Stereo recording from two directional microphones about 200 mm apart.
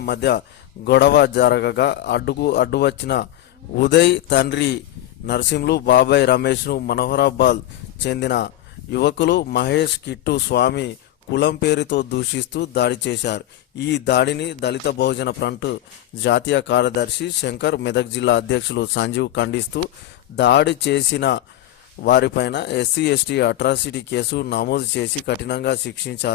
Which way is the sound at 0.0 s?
55° left (ahead or behind).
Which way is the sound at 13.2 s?
60° left (ahead or behind).